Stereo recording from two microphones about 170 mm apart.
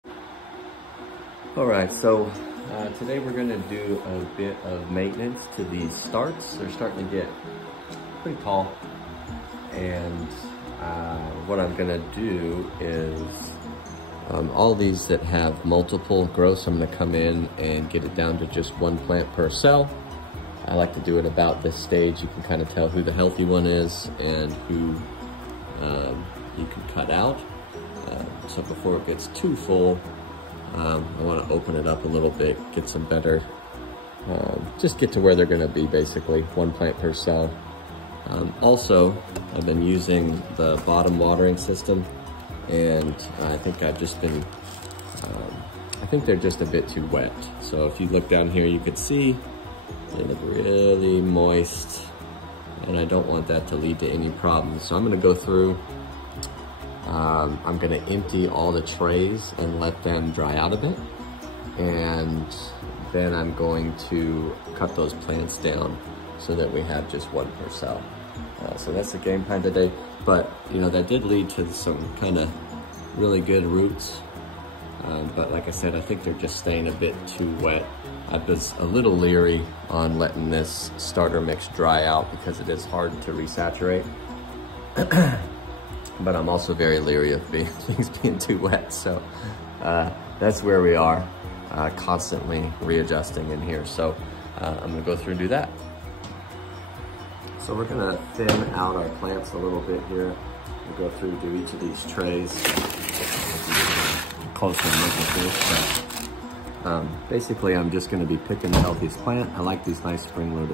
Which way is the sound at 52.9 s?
35° left (ahead or behind).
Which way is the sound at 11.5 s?
10° left (ahead or behind).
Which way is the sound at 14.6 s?
25° left (ahead or behind).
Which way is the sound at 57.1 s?
25° left (ahead or behind).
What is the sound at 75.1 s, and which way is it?
Speech, 35° left (ahead or behind).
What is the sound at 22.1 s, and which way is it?
Speech, 30° left (ahead or behind).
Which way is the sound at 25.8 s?
35° left (ahead or behind).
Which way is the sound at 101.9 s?
15° right (ahead or behind).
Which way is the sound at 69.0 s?
15° left (ahead or behind).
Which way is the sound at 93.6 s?
5° left (ahead or behind).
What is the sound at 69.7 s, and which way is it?
Speech, 25° left (ahead or behind).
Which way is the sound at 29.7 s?
35° left (ahead or behind).